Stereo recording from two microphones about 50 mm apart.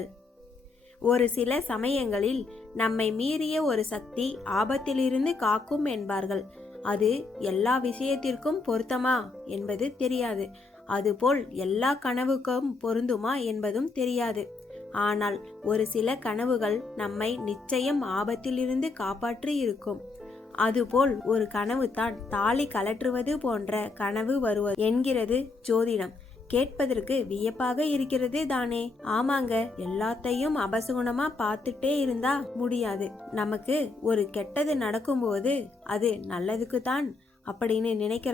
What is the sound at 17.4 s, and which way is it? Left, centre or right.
A woman's voice, centre.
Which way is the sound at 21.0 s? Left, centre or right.
Left.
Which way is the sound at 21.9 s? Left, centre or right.
Left.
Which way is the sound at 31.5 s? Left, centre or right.
Left.